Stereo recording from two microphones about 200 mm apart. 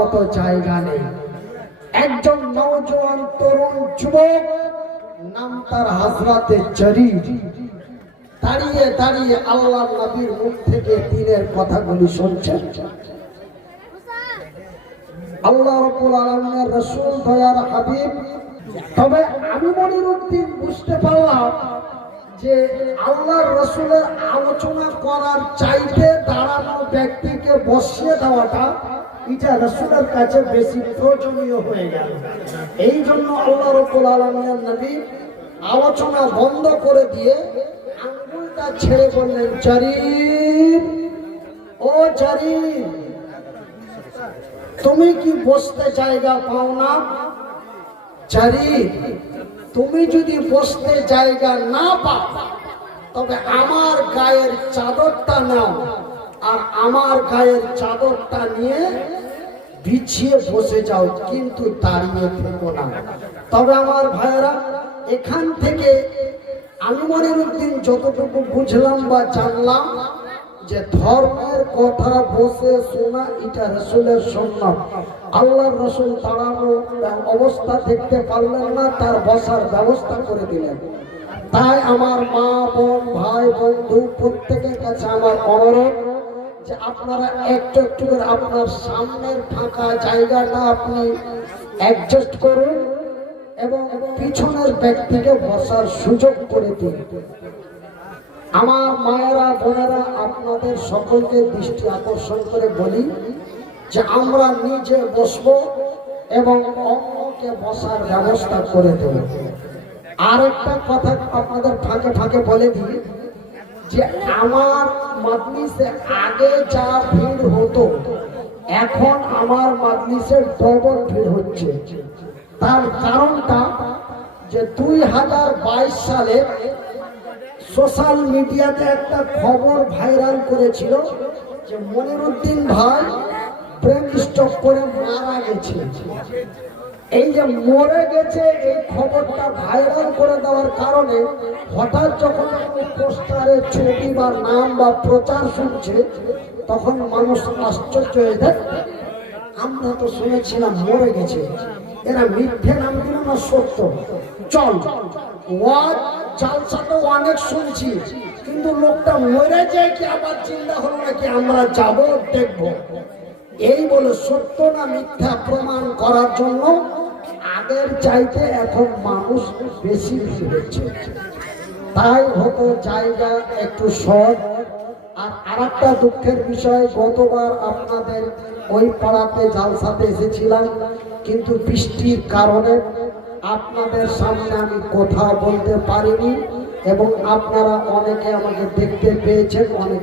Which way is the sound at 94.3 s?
25° left (ahead or behind).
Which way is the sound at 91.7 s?
25° left (ahead or behind).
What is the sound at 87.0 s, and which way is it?
Speech, 25° left (ahead or behind).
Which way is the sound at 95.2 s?
25° left (ahead or behind).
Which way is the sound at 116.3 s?
25° left (ahead or behind).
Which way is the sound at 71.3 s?
25° left (ahead or behind).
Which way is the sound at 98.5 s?
25° left (ahead or behind).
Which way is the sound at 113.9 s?
25° left (ahead or behind).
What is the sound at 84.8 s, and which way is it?
Speech, 25° left (ahead or behind).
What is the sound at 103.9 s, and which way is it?
A man's voice, 25° left (ahead or behind).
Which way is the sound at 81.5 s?
25° left (ahead or behind).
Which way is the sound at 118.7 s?
25° left (ahead or behind).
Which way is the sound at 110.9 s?
25° left (ahead or behind).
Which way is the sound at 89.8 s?
25° left (ahead or behind).